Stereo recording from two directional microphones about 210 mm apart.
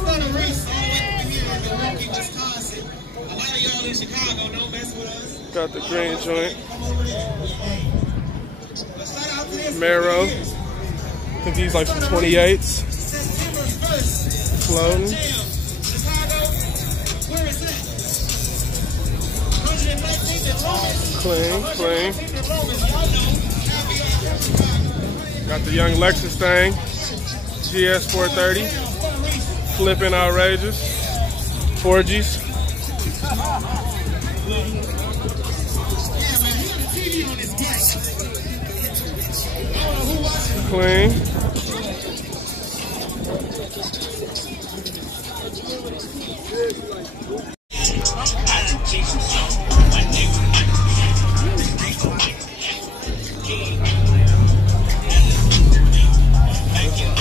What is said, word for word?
For the race all the way over here in Milwaukee, Wisconsin. A lot of y'all in Chicago don't mess with us. Got the green joint. Marrow. I think these like some twenty-eights. Floating. Clean, clean. Got the young Lexus thing. G S four thirty. Flipping outrageous. four Gs. Clean.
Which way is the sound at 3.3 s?
50° right (ahead or behind).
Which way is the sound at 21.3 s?
15° right (ahead or behind).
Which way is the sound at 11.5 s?
Centre (ahead or behind).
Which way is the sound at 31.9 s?
Centre (ahead or behind).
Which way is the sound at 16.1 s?
55° left (ahead or behind).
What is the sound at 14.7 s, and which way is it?
Speech, 10° left (ahead or behind).